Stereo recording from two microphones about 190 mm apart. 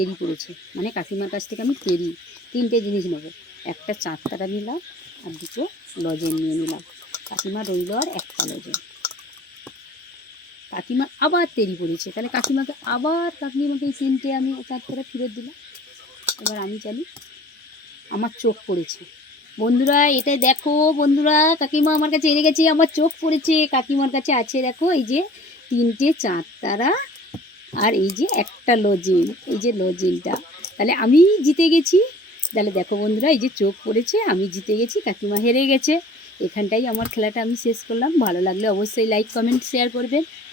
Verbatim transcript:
Kerry পড়েছে, মানে কাকিমার কাছ থেকে আমি কেরি তিনটে জিনিস নেবো। একটা চারটাটা নিলাম আর দুটো লজেন নিয়ে নিলাম। কাকিমা রইল আর একটা লজেন। কাকিমা আবার তেরি পড়েছে, তাহলে কাকিমাকে আবার কাকিমাকে এই তিনটে আমি চারটাটা ফেরত দিলাম। এবার আমি জানি আমার চোখ পড়েছে। বন্ধুরা এটাই দেখো বন্ধুরা, কাকিমা আমার কাছে এনে গেছে, আমার চোখ পড়েছে। কাকিমার কাছে আছে দেখো এই যে তিনটে চারটারা আর এই যে একটা লজেন, এই যে লজেনটা। তাহলে আমি জিতে গেছি। তাহলে দেখো বন্ধুরা এই যে চোখ পড়েছে, আমি জিতে গেছি, কাকিমা হেরে গেছে। এখানটাই আমার খেলাটা আমি শেষ করলাম। ভালো লাগলে অবশ্যই লাইক কমেন্ট শেয়ার করবেন।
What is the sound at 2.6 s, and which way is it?
Speech, 45° left (ahead or behind).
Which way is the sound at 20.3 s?
40° left (ahead or behind).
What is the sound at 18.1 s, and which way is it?
Speech, 50° left (ahead or behind).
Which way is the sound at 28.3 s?
40° left (ahead or behind).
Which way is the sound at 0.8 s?
45° left (ahead or behind).